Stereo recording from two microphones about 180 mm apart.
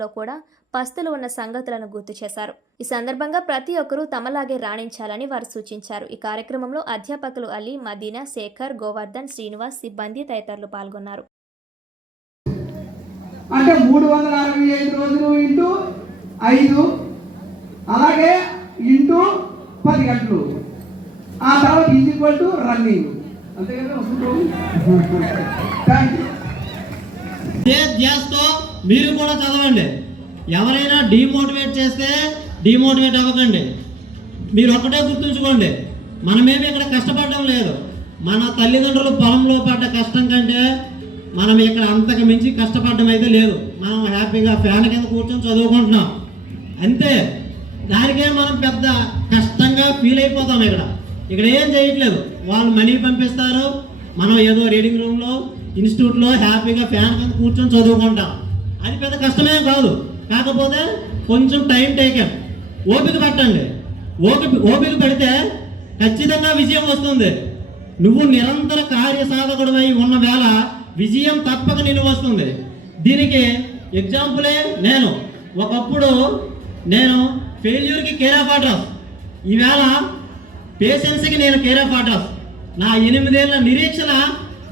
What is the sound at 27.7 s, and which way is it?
A man's voice, 45° right (ahead or behind).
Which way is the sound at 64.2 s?
45° right (ahead or behind).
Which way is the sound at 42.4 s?
45° right (ahead or behind).